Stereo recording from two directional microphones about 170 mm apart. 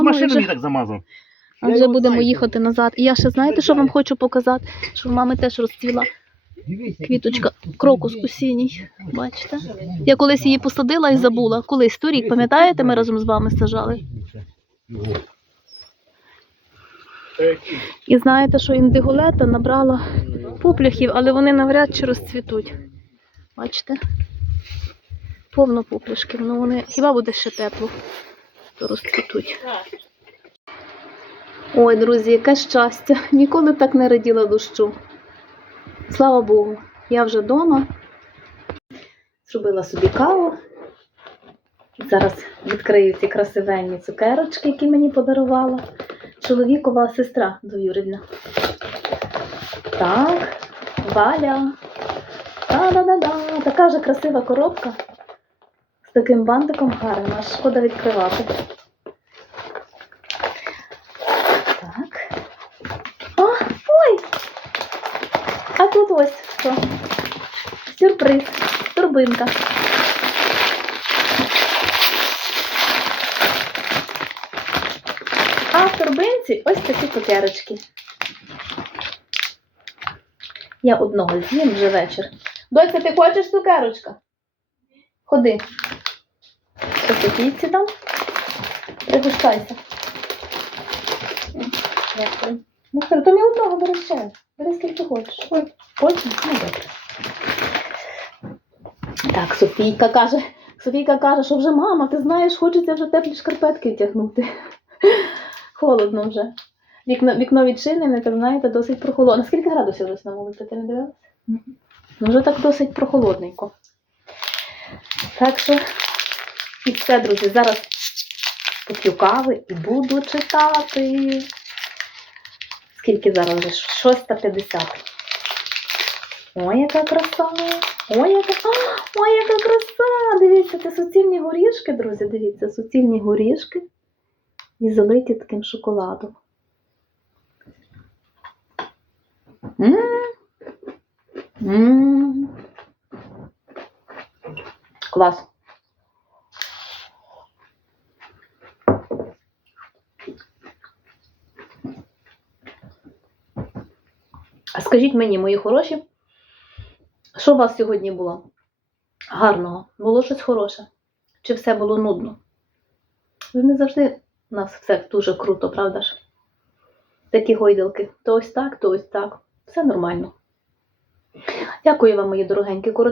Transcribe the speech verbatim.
Машину мені так замазав. А вже будемо їхати назад. І я ще, знаєте, що вам хочу показати? Що в мами теж розцвіла квіточка, крокус осінній. Бачите? Я колись її посадила і забула. Колись, торік, пам'ятаєте, ми разом з вами саджали? І знаєте, що індиголета набрала пупляхів, але вони навряд чи розцвітуть. Бачите? Повно пупляшків. Ну вони, хіба буде ще тепло, то розцвітуть. Ой, друзі, яке щастя. Ніколи так не раділа дощу. Слава Богу, я вже вдома. Зробила собі каву. Зараз відкрию ці красивенні цукерочки, які мені подарувала чоловікова сестра двоюрідна. Так, Валя. Та-да-да-да. Така же красива коробка. З таким бантиком гарним. Аж шкода відкривати. Так. О, ой! А тут ось що. Сюрприз. Торбинка. А в торбинці ось такі цукерочки. Я одного з'їм вже вечір. Доця, ти хочеш цукерочка? Ходи. Софійці там. Пригощайся. Дякую. Ну, скажи, то мені одного бери ще. Бери скільки хочеш. Ой, потім? Ну, добре. Так, Софійка каже, Софійка каже, що вже мама, ти знаєш, хочеться вже теплі шкарпетки втягнути. Холодно вже. Вікно, вікно відчинене, так знаєте, досить прохолодно. Скільки градусів десь на вулиці, ти не дивилася? Mm-hmm. Ну, вже так досить прохолодненько. Так що, і все, друзі, зараз поп'ю кави і буду читати. Скільки зараз вже? шоста п'ятдесят. Ой, яка краса! Ой, яка, ой, яка краса! Дивіться, це суцільні горішки, друзі, дивіться, суцільні горішки. І залиті таким шоколадом. М-м-м. М-м-м. Клас. А скажіть мені, мої хороші, що у вас сьогодні було гарного? Було щось хороше? Чи все було нудно? Ви не завжди у нас все дуже круто, правда ж? Такі гойдалки. То ось так, то ось так. Все нормально. Дякую вам, мої дорогенькі.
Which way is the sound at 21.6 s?
10° right (ahead or behind).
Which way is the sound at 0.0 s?
10° left (ahead or behind).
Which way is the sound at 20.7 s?
5° right (ahead or behind).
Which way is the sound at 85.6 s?
5° left (ahead or behind).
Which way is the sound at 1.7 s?
25° right (ahead or behind).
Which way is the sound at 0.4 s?
10° left (ahead or behind).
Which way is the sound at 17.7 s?
10° right (ahead or behind).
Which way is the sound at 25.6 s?
10° right (ahead or behind).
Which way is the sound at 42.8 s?
Centre (ahead or behind).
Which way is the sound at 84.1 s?
20° right (ahead or behind).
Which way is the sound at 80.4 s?
Centre (ahead or behind).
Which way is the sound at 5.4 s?
5° left (ahead or behind).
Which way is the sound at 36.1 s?
Centre (ahead or behind).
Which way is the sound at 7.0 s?
Centre (ahead or behind).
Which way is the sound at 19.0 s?
35° right (ahead or behind).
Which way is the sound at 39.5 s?
Centre (ahead or behind).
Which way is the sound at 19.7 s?
20° right (ahead or behind).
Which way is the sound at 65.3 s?
5° left (ahead or behind).